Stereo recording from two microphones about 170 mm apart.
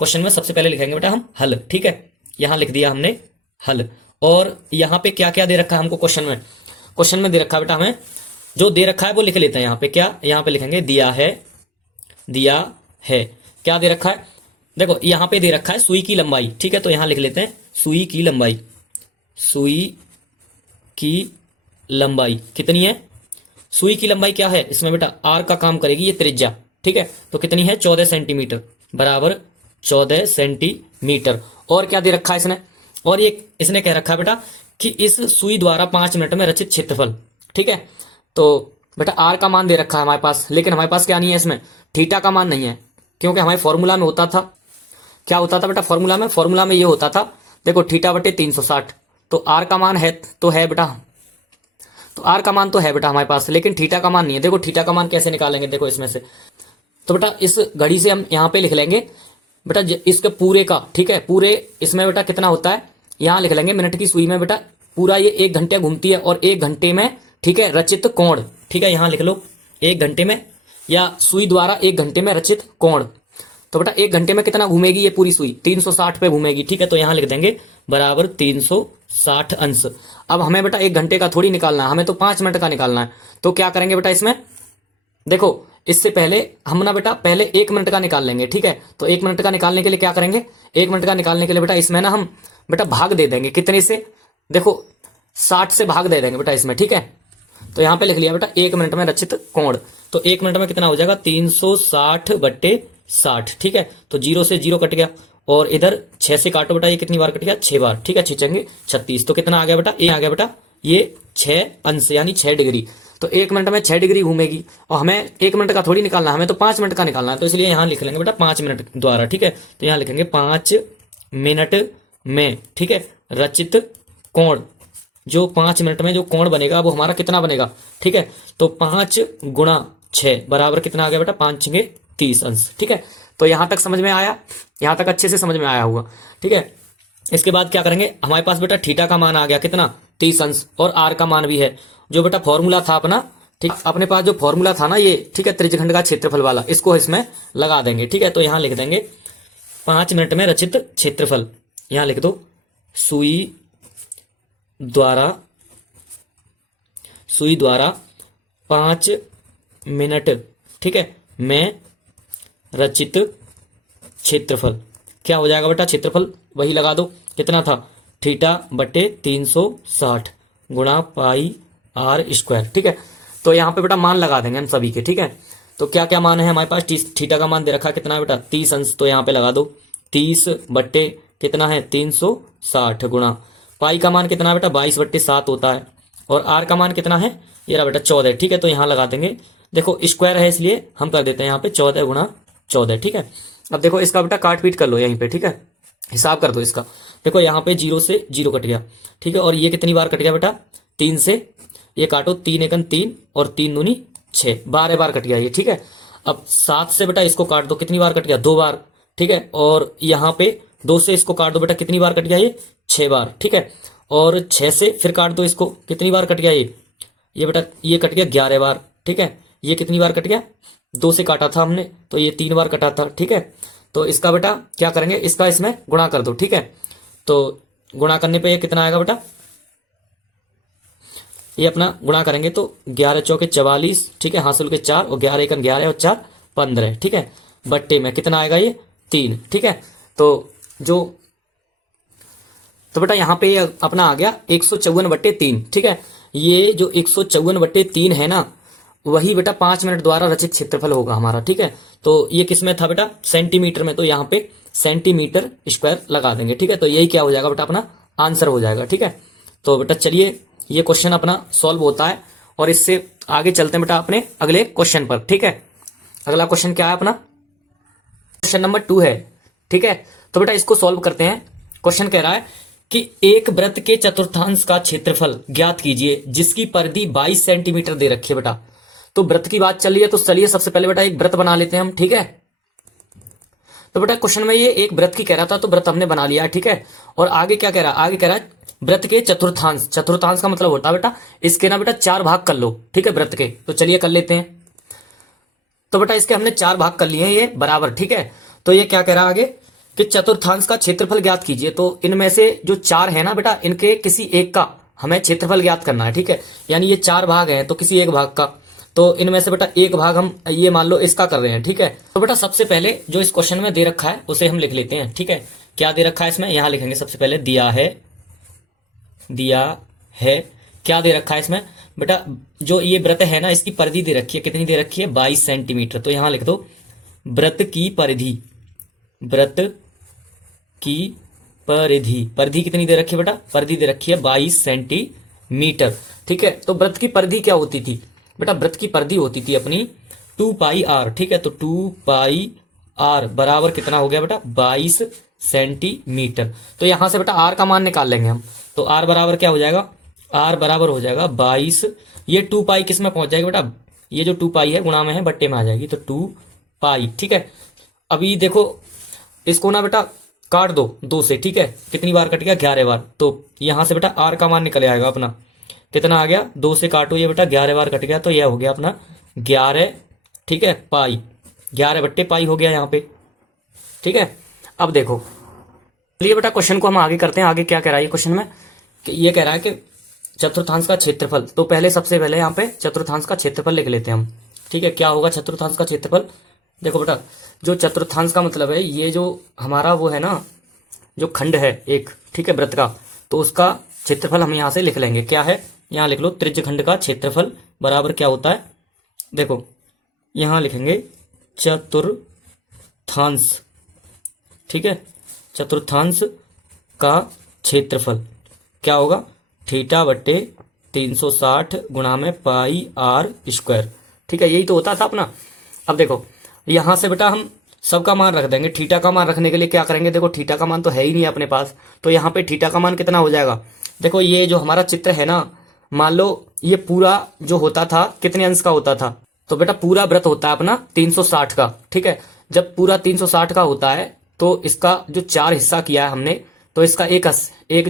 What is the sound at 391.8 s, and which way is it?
Speech, 15° left (ahead or behind).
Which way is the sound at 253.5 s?
30° left (ahead or behind).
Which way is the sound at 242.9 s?
15° left (ahead or behind).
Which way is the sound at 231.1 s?
30° left (ahead or behind).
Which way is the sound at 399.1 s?
40° left (ahead or behind).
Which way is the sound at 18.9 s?
50° left (ahead or behind).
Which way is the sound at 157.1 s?
45° left (ahead or behind).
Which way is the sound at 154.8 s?
45° left (ahead or behind).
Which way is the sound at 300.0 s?
30° left (ahead or behind).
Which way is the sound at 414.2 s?
15° left (ahead or behind).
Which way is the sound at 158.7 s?
40° left (ahead or behind).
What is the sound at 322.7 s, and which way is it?
Speech, 45° left (ahead or behind).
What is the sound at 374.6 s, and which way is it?
A man's voice, 10° left (ahead or behind).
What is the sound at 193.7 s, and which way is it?
Speech, 15° left (ahead or behind).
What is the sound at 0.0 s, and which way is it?
Speech, 40° left (ahead or behind).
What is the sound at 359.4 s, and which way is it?
Speech, 20° left (ahead or behind).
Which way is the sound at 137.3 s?
40° left (ahead or behind).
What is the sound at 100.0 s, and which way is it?
Speech, 35° left (ahead or behind).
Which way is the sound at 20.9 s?
45° left (ahead or behind).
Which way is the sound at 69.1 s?
40° left (ahead or behind).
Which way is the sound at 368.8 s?
35° left (ahead or behind).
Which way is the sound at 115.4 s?
15° left (ahead or behind).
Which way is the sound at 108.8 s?
35° left (ahead or behind).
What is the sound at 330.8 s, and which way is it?
Speech, 40° left (ahead or behind).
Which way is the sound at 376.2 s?
15° left (ahead or behind).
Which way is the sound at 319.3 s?
40° left (ahead or behind).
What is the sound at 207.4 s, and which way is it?
Speech, 35° left (ahead or behind).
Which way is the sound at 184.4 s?
35° left (ahead or behind).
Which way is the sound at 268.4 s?
20° left (ahead or behind).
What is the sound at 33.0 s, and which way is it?
Speech, 40° left (ahead or behind).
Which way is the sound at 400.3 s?
35° left (ahead or behind).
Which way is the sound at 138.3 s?
40° left (ahead or behind).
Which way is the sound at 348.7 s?
35° left (ahead or behind).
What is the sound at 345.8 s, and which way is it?
Speech, 35° left (ahead or behind).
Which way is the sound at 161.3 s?
40° left (ahead or behind).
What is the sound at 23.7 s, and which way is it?
Speech, 40° left (ahead or behind).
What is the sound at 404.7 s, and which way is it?
Speech, 35° left (ahead or behind).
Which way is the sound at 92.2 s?
20° left (ahead or behind).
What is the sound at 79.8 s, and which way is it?
Speech, 25° left (ahead or behind).